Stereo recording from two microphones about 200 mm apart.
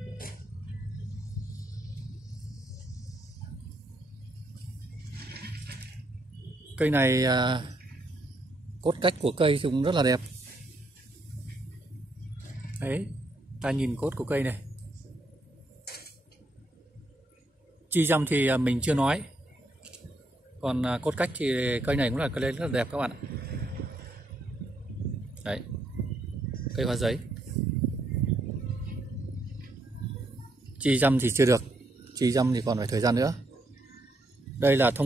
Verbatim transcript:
Cây này à, cốt cách của cây cũng rất là đẹp. Đấy, ta nhìn cốt của cây này. Chi chăm thì mình chưa nói, còn à, cốt cách thì cây này cũng là cây rất là đẹp các bạn ạ. Đấy, cây hoa giấy. Chi chăm thì chưa được, chi chăm thì còn phải thời gian nữa. Đây là thông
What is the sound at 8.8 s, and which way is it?
Speech, 25° right (ahead or behind).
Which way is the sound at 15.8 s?
50° left (ahead or behind).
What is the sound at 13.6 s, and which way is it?
Speech, 5° right (ahead or behind).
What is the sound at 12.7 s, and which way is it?
Music, 10° right (ahead or behind).